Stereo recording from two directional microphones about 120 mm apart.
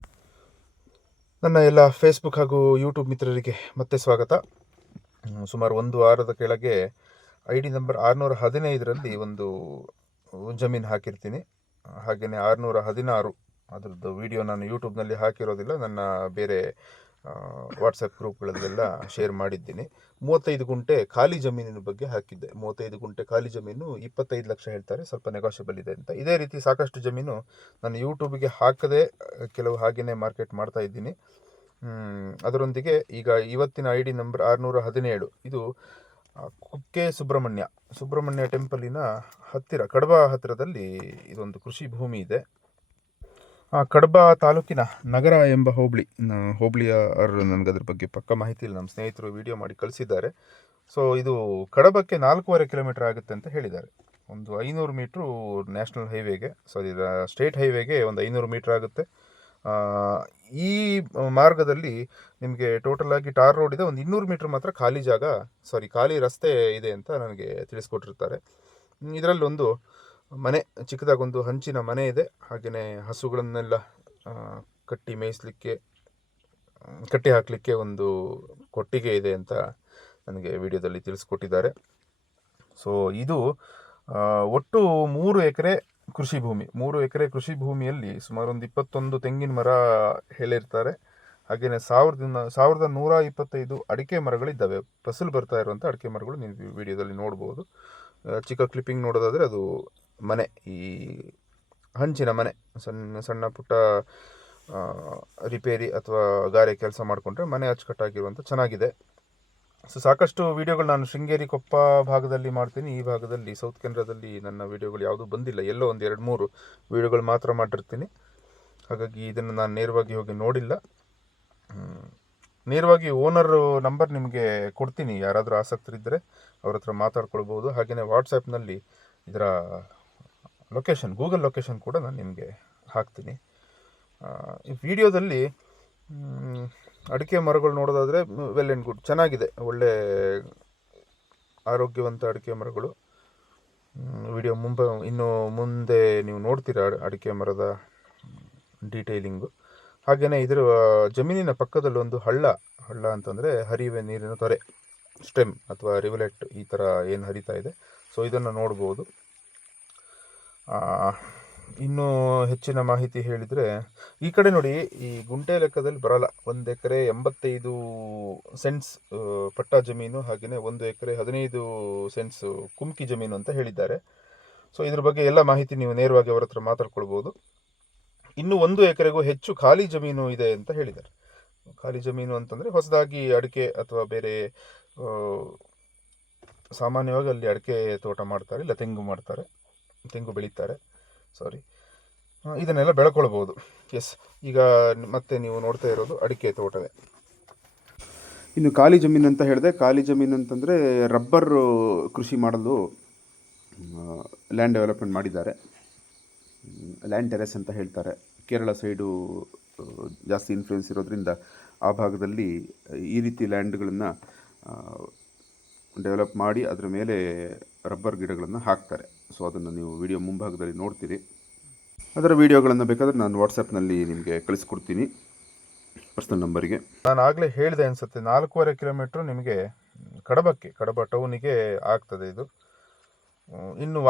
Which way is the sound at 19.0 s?
Centre (ahead or behind).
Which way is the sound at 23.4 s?
Centre (ahead or behind).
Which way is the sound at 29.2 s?
30° left (ahead or behind).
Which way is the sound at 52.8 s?
5° right (ahead or behind).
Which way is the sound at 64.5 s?
5° right (ahead or behind).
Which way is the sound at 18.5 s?
15° right (ahead or behind).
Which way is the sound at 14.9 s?
Centre (ahead or behind).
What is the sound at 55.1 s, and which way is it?
Speech, 15° right (ahead or behind).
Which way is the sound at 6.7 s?
30° left (ahead or behind).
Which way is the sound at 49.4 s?
Centre (ahead or behind).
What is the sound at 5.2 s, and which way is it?
Speech, 5° right (ahead or behind).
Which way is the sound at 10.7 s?
Centre (ahead or behind).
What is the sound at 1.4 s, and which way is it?
Speech, centre (ahead or behind).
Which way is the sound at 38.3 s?
10° left (ahead or behind).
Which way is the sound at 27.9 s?
30° left (ahead or behind).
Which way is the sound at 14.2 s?
25° left (ahead or behind).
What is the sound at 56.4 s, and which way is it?
Speech, 30° left (ahead or behind).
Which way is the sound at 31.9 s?
Centre (ahead or behind).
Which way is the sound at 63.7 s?
30° left (ahead or behind).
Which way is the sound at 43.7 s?
5° left (ahead or behind).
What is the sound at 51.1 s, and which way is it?
Speech, 30° left (ahead or behind).